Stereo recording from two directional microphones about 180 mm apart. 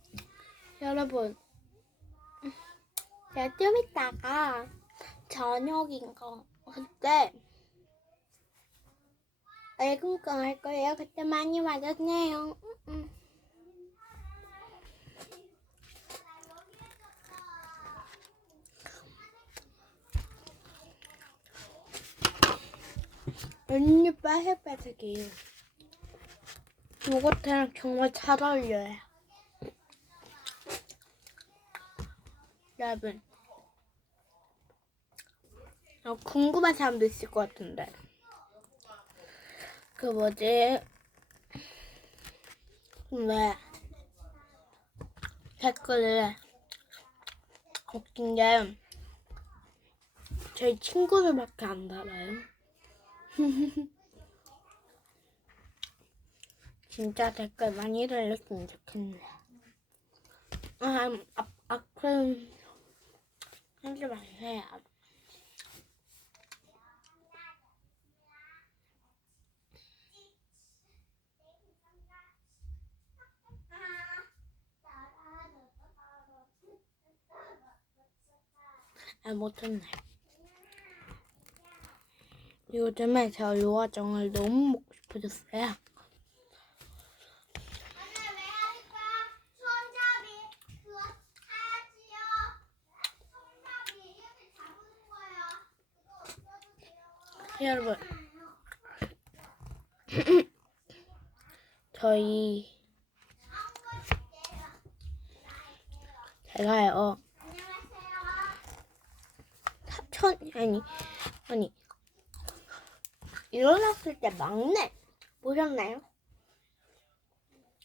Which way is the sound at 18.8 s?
15° right (ahead or behind).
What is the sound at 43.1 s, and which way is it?
Speech, 5° right (ahead or behind).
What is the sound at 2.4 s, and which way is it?
A child's voice, centre (ahead or behind).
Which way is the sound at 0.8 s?
Centre (ahead or behind).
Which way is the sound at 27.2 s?
Centre (ahead or behind).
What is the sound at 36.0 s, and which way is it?
Speech, centre (ahead or behind).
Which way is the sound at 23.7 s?
15° right (ahead or behind).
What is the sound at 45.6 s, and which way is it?
Chewing, 10° left (ahead or behind).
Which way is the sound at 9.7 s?
Centre (ahead or behind).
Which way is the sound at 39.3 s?
5° right (ahead or behind).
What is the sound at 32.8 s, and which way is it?
Speech, 5° left (ahead or behind).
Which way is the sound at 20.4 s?
10° right (ahead or behind).